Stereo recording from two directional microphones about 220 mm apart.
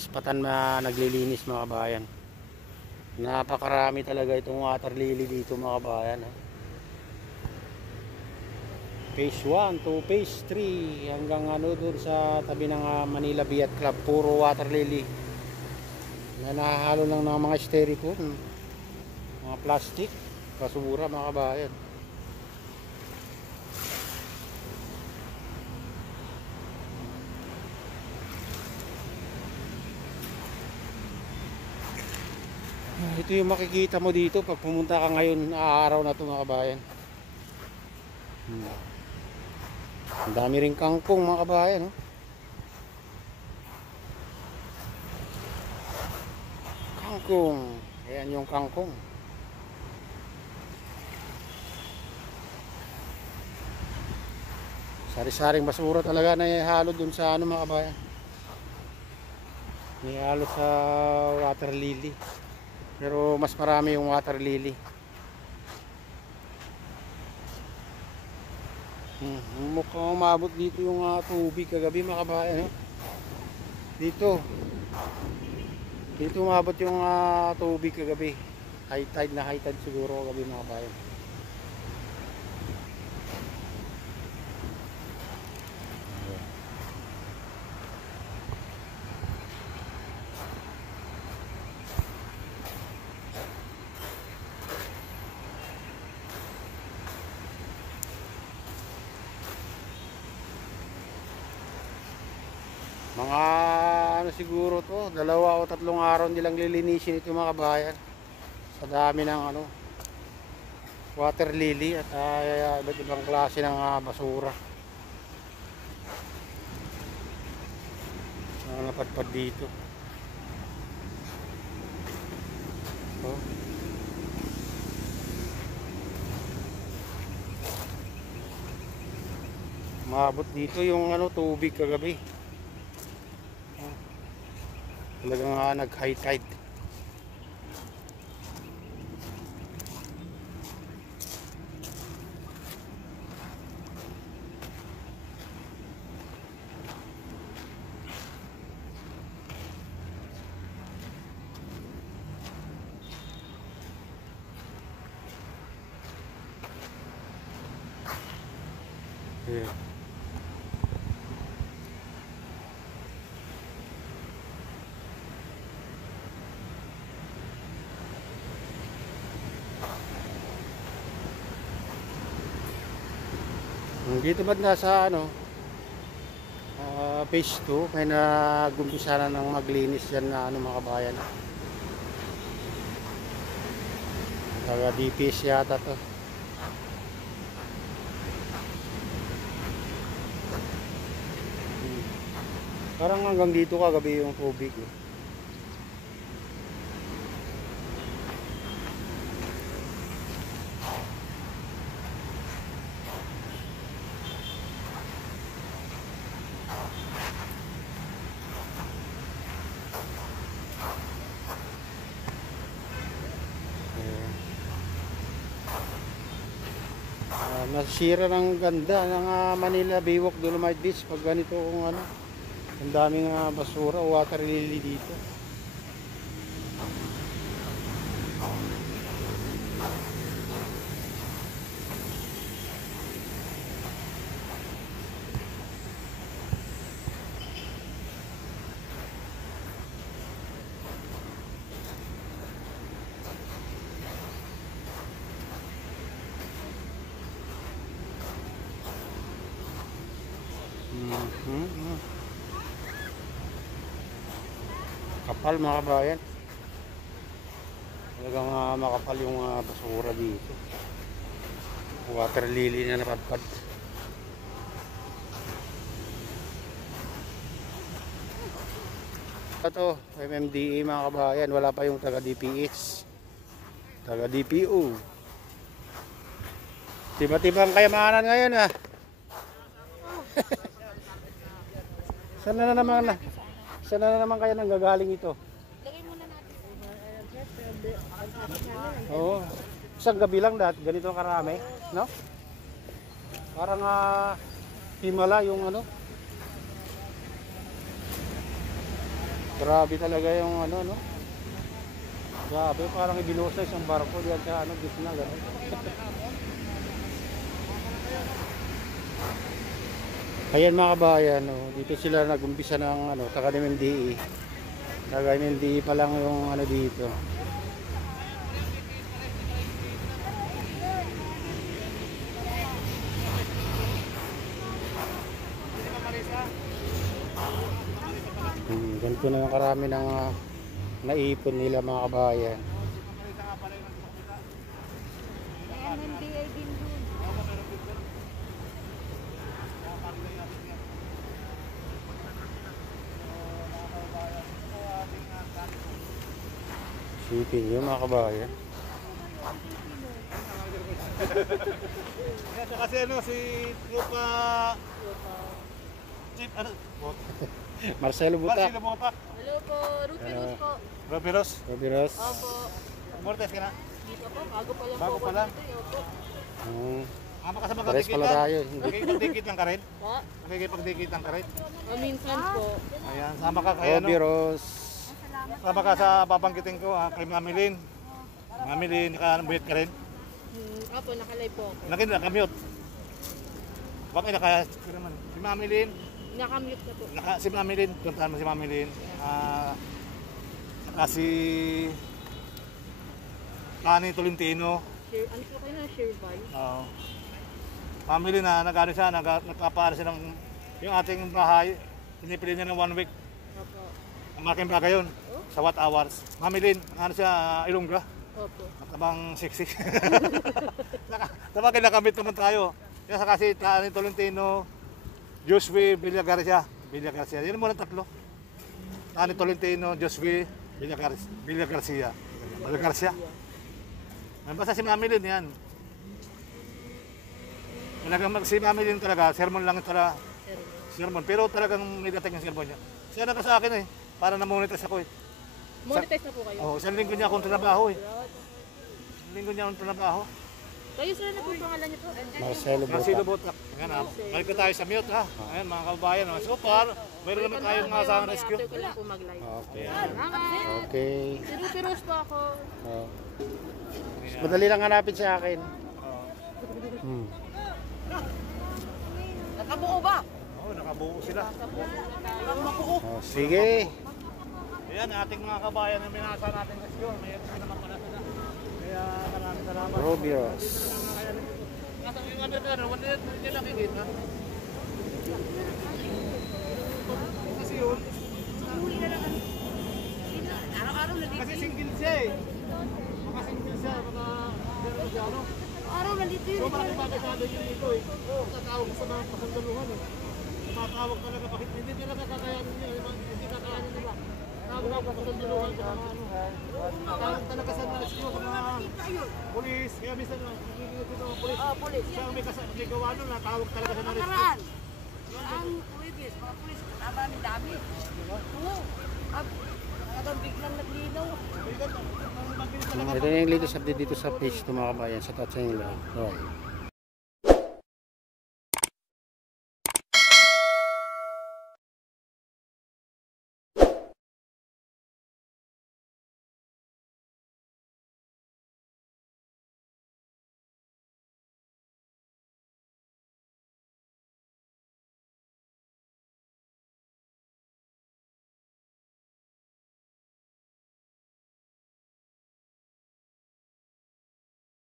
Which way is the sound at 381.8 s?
40° left (ahead or behind).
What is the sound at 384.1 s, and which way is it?
Speech, 45° left (ahead or behind).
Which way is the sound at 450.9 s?
25° right (ahead or behind).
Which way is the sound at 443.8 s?
50° left (ahead or behind).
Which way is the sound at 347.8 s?
20° right (ahead or behind).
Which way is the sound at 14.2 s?
5° right (ahead or behind).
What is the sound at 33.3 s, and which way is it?
Speech, 30° right (ahead or behind).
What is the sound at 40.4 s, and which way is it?
Speech, 25° right (ahead or behind).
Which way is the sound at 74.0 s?
25° right (ahead or behind).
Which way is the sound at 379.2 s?
40° left (ahead or behind).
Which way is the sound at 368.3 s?
15° right (ahead or behind).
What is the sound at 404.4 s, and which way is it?
Speech, 45° left (ahead or behind).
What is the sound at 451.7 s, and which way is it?
Speech, 35° right (ahead or behind).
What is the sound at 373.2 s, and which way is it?
Speech, 40° left (ahead or behind).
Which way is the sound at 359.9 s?
40° right (ahead or behind).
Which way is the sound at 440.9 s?
30° right (ahead or behind).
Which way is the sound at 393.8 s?
35° left (ahead or behind).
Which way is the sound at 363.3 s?
35° left (ahead or behind).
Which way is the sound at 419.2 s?
35° left (ahead or behind).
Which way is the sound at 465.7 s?
25° left (ahead or behind).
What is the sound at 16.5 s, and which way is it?
Speech, 30° right (ahead or behind).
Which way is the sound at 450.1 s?
40° right (ahead or behind).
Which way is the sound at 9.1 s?
30° right (ahead or behind).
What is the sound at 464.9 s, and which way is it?
Speech, 45° left (ahead or behind).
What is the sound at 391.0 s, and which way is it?
Speech, 40° left (ahead or behind).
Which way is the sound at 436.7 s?
30° left (ahead or behind).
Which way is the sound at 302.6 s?
25° right (ahead or behind).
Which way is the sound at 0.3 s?
15° right (ahead or behind).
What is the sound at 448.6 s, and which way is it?
Speech, 40° right (ahead or behind).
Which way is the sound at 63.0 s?
20° right (ahead or behind).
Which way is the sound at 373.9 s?
20° right (ahead or behind).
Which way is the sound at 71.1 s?
25° right (ahead or behind).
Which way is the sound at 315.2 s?
15° right (ahead or behind).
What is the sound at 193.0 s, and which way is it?
Speech, 30° right (ahead or behind).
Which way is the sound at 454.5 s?
15° right (ahead or behind).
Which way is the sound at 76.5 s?
15° right (ahead or behind).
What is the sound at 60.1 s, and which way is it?
Speech, 35° right (ahead or behind).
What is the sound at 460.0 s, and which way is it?
Speech, 20° left (ahead or behind).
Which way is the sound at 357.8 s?
30° right (ahead or behind).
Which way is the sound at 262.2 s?
15° left (ahead or behind).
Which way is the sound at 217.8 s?
25° right (ahead or behind).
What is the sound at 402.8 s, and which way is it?
Speech, 40° left (ahead or behind).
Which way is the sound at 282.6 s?
30° right (ahead or behind).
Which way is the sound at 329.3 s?
25° right (ahead or behind).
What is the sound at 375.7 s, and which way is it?
Speech, 40° left (ahead or behind).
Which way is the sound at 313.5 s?
10° right (ahead or behind).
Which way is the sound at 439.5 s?
35° left (ahead or behind).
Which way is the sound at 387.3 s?
45° left (ahead or behind).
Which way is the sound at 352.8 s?
25° right (ahead or behind).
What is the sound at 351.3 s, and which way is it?
Speech, 20° right (ahead or behind).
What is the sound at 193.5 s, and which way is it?
Speech, 10° right (ahead or behind).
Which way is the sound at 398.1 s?
35° left (ahead or behind).